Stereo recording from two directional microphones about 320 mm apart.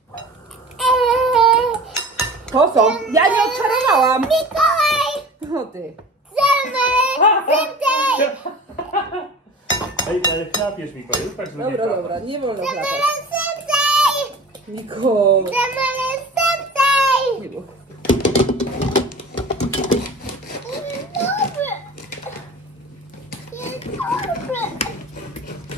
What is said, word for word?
벗어. 야녀처럼 나와. 미카와이. 어때? Ej, ale chlapiesz, Mikołaj, już tak ludzie Dobra, chlapać. Dobra, nie wolno chlapać. Mikołaj. Nie było.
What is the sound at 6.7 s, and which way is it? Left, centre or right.
Child singing, centre.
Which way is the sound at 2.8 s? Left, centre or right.
Centre.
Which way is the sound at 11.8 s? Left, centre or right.
Centre.